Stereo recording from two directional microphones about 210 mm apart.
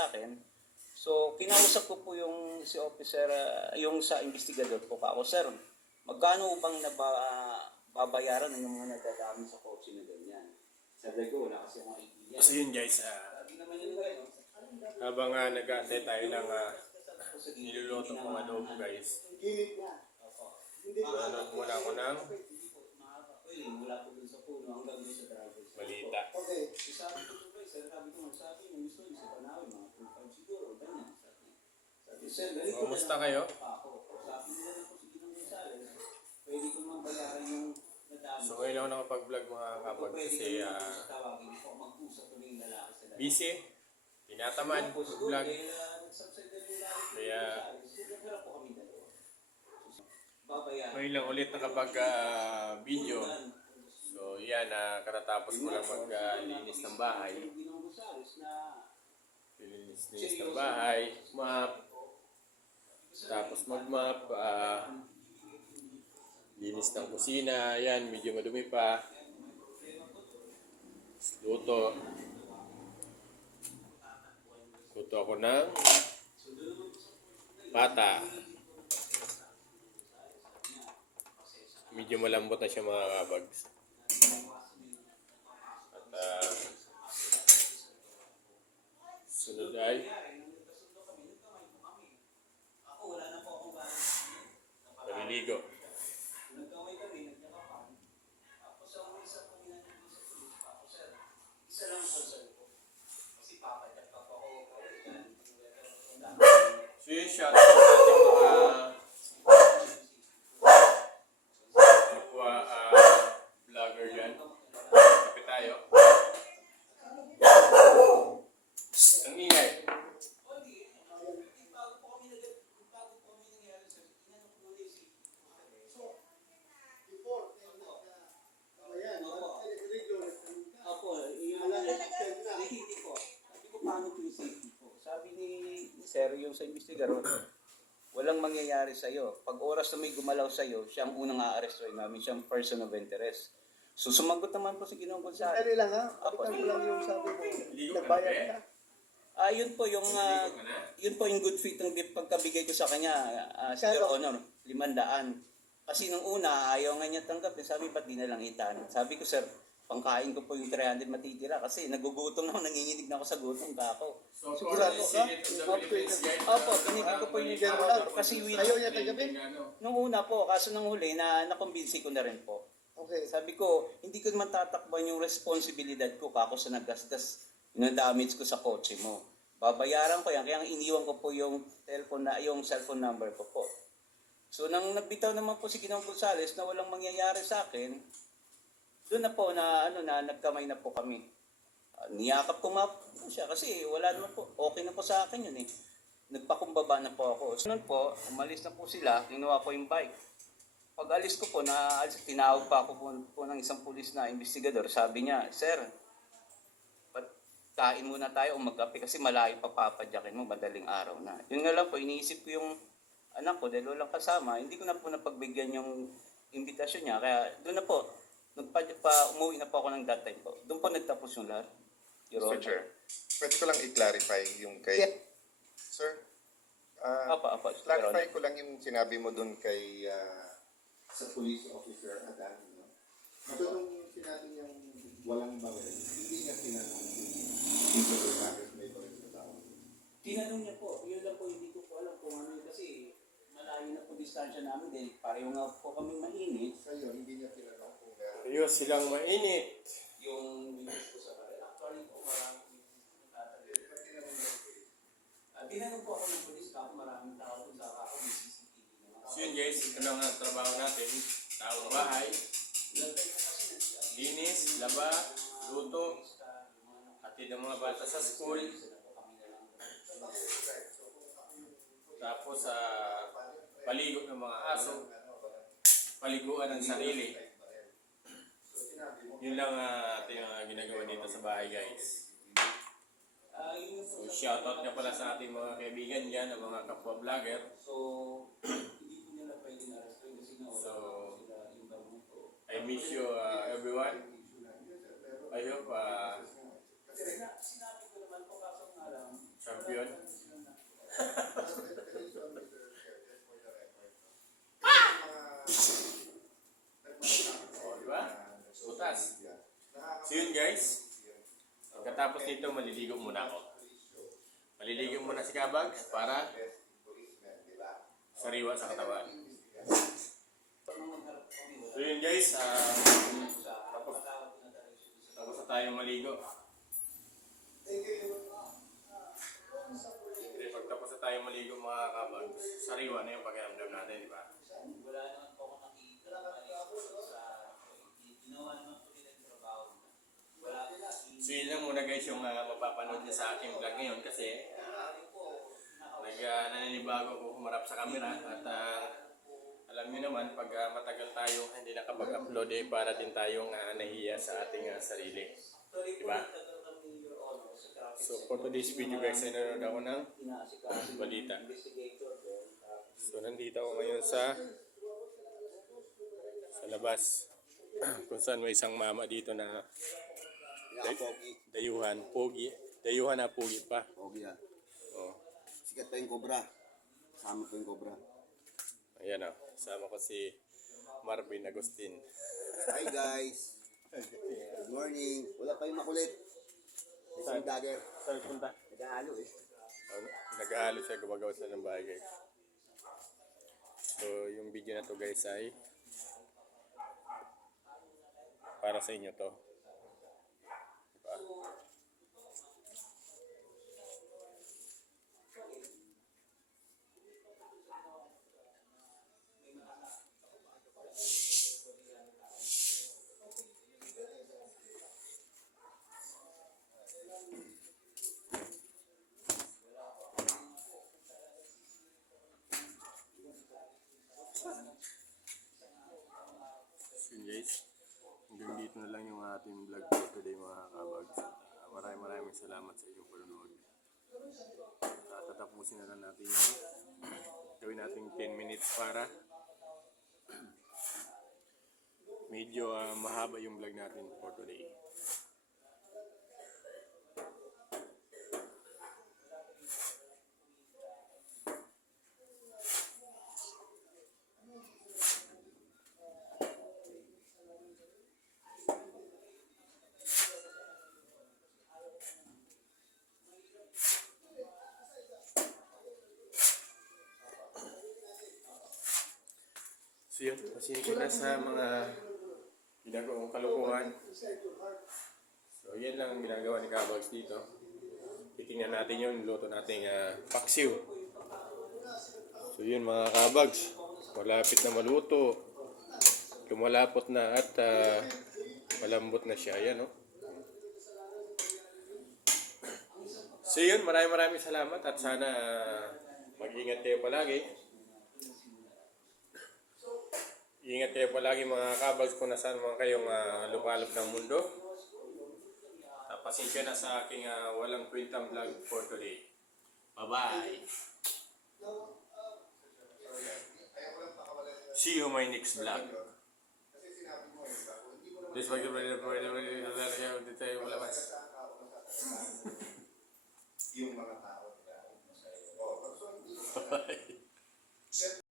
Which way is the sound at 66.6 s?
15° right (ahead or behind).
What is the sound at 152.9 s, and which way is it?
A man's voice, 15° right (ahead or behind).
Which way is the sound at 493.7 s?
Centre (ahead or behind).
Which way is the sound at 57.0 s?
15° left (ahead or behind).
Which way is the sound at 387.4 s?
5° left (ahead or behind).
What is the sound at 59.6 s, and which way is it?
Speech, 10° left (ahead or behind).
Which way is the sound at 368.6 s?
40° right (ahead or behind).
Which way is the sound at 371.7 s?
20° right (ahead or behind).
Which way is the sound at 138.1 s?
15° right (ahead or behind).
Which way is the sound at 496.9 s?
10° left (ahead or behind).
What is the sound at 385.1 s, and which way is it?
Speech, 30° left (ahead or behind).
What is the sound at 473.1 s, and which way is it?
Speech, 10° left (ahead or behind).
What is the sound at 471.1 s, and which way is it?
Speech, 10° left (ahead or behind).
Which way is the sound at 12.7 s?
5° left (ahead or behind).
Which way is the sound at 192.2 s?
10° right (ahead or behind).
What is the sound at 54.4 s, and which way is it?
Speech, 5° left (ahead or behind).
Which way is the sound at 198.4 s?
5° left (ahead or behind).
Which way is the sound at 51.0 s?
5° left (ahead or behind).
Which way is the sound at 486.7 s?
45° left (ahead or behind).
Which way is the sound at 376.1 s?
45° left (ahead or behind).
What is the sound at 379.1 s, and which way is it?
Speech, 5° left (ahead or behind).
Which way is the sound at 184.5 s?
15° right (ahead or behind).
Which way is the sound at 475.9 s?
15° left (ahead or behind).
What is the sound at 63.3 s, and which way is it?
Speech, 20° left (ahead or behind).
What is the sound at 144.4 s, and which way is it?
A man's voice, 10° right (ahead or behind).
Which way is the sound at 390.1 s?
Centre (ahead or behind).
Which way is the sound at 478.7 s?
10° left (ahead or behind).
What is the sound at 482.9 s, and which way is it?
Speech, 30° left (ahead or behind).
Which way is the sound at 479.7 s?
55° left (ahead or behind).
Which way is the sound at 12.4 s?
15° left (ahead or behind).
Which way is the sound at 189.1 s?
15° right (ahead or behind).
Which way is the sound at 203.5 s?
Centre (ahead or behind).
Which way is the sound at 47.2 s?
5° left (ahead or behind).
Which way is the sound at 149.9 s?
10° right (ahead or behind).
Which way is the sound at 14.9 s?
5° left (ahead or behind).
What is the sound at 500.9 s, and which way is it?
A man's voice, centre (ahead or behind).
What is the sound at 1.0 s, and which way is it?
Speech, 20° right (ahead or behind).